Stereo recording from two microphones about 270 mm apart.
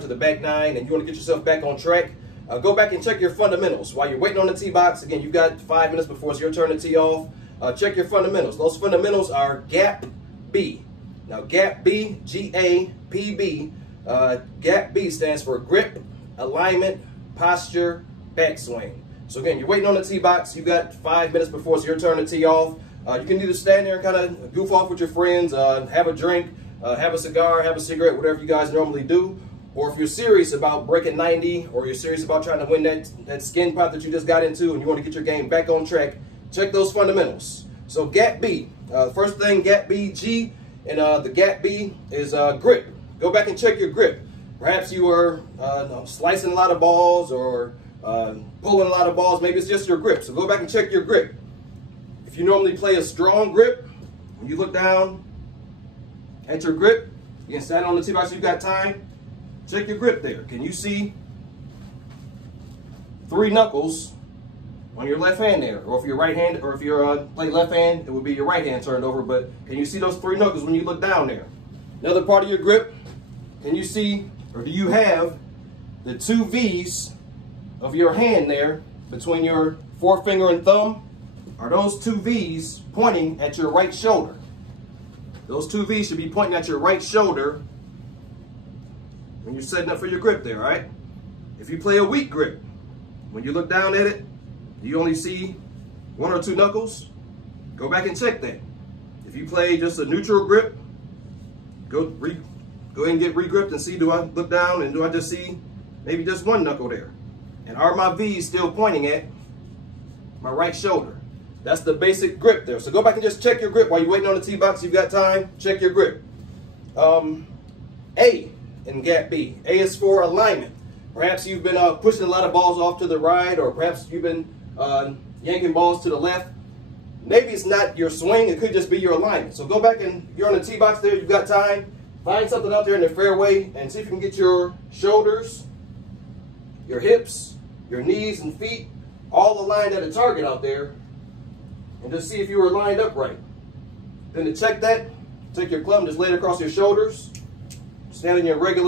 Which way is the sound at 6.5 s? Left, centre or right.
Centre.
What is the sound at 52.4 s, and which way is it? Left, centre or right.
A man's voice, centre.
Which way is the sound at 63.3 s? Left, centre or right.
Centre.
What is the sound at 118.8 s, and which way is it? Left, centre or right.
Speech, centre.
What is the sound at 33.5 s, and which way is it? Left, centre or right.
A man's voice, centre.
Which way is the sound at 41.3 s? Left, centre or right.
Centre.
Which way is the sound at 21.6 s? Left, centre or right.
Centre.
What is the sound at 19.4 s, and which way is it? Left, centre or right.
Speech, centre.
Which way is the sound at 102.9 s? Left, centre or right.
Centre.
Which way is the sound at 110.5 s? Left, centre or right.
Centre.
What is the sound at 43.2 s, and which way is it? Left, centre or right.
A man's voice, centre.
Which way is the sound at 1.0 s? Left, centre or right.
Centre.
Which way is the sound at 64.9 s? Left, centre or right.
Centre.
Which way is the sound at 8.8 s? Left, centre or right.
Centre.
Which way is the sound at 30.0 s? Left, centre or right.
Centre.